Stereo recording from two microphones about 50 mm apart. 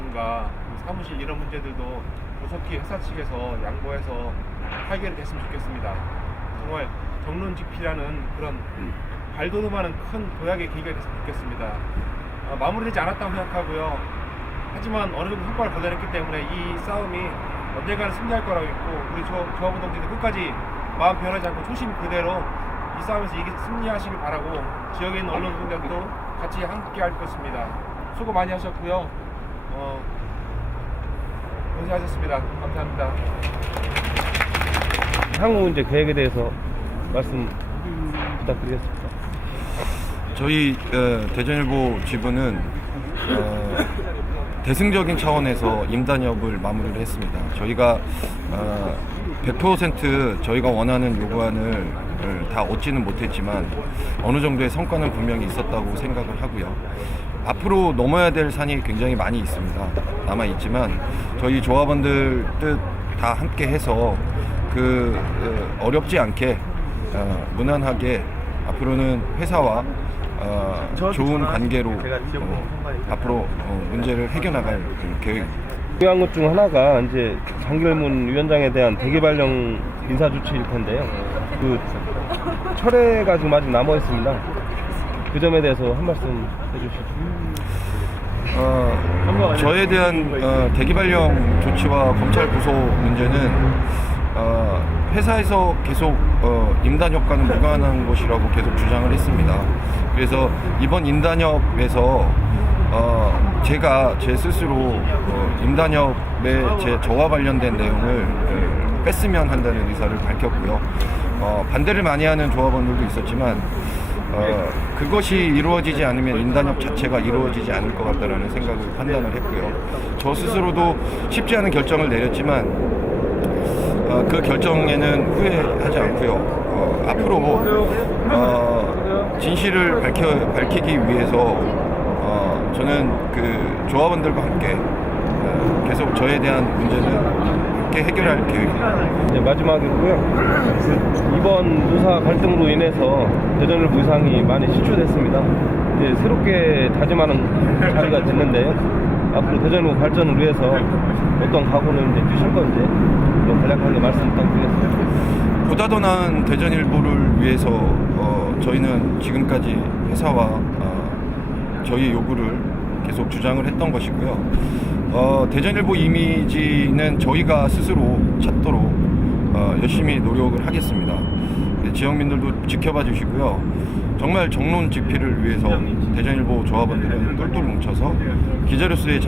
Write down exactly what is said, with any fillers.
가 사무실 이런 문제들도 조속히 회사 측에서 양보해서 해결이 됐으면 좋겠습니다. 정말 정론직피라는 그런 발돋움하는 큰 도약의 계기가 됐으면 좋겠습니다. 어, 마무리되지 않았다고 생각하고요. 하지만 어느 정도 성과를 거둬냈기 때문에 이 싸움이 언젠가는 승리할 거라고 믿고 우리 조합원 동지들 끝까지 마음 변하지 않고 초심 그대로 이 싸움에서 이기 승리하시길 바라고 지역에 있는 언론 동지들도 같이 함께 할 것입니다. 수고 많이 하셨고요. 어, 고생하셨습니다. 감사합니다. 향후 이제 계획에 대해서 말씀 부탁드리겠습니다. 저희 어, 대전일보 지부는 어, 대승적인 차원에서 임단협을 마무리를 했습니다. 저희가 어, 백 퍼센트 저희가 원하는 요구안을 다 얻지는 못했지만 어느 정도의 성과는 분명히 있었다고 생각을 하고요. 앞으로 넘어야 될 산이 굉장히 많이 있습니다. 남아있지만 저희 조합원들 뜻 다 함께 해서 그 어, 어렵지 않게 어, 무난하게 앞으로는 회사와 어, 좋은 관계로 어, 앞으로 어, 문제를 해결나갈 계획입니다. 중요한 것 중 하나가 이제 장결문 위원장에 대한 대기발령 인사조치일 텐데요. 그 철회가 지금 아직 남아 있습니다. 그 점에 대해서 한 말씀 해주시죠. 어, 저에 대한 어, 대기발령 조치와 검찰 고소 문제는 어, 회사에서 계속 어, 임단협과는 무관한 것이라고 계속 주장을 했습니다. 그래서 이번 임단협에서 어, 제가 제 스스로 어, 임단협에 제 저와 관련된 내용을 어, 뺐으면 한다는 의사를 밝혔고요. 어, 반대를 많이 하는 조합원들도 있었지만 어, 그것이 이루어지지 않으면 임단협 자체가 이루어지지 않을 것 같다는 생각을 판단을 했고요. 저 스스로도 쉽지 않은 결정을 내렸지만 어, 그 결정에는 후회하지 않고요. 어, 앞으로 어, 진실을 밝혀, 밝히기 위해서 어, 저는 그 조합원들과 함께 어, 계속 저에 대한 문제는 함께 해결할 계획입니다. 네, 마지막이고요. 그 이번 노사 갈등으로 인해서 대전일보 의상이 많이 실추됐습니다. 이제 새롭게 다짐하는 자리가 됐는데요. 앞으로 대전일보 발전을 위해서 어떤 각오를 이제 주실 건지 간략하게 말씀 부탁드리겠습니다. 보다 더 나은 대전일보를 위해서 어, 저희는 지금까지 회사와 어, 저희 요구를 계속 주장을 했던 것이고요. 어, 대전일보 이미지는 저희가 스스로 찾도록 어, 열심히 노력을 하겠습니다. 지역민들도 지켜봐 주시고요. 정말 정론직피를 위해서 대전일보 조합원들은 똘똘 뭉쳐서 기자로서의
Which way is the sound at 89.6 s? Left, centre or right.
Centre.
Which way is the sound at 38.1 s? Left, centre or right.
Left.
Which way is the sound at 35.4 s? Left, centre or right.
Right.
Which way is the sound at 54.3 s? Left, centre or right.
Centre.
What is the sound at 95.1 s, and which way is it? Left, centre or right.
Speech, centre.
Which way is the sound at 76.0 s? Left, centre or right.
Right.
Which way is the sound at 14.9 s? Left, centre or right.
Centre.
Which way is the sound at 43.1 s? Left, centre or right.
Left.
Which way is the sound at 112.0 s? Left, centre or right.
Centre.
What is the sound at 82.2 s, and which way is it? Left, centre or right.
Speech, right.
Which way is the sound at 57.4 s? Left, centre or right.
Centre.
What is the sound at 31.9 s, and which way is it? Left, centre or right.
Speech, centre.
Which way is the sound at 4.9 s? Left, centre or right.
Centre.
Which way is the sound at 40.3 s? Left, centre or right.
Centre.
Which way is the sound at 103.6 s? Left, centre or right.
Centre.